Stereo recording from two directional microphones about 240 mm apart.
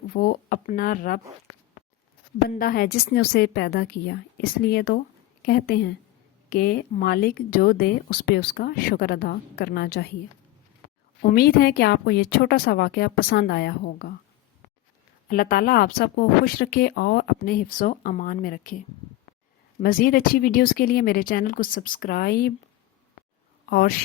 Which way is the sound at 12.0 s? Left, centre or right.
Left.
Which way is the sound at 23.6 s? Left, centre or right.
Left.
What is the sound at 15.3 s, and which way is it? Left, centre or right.
Speech, left.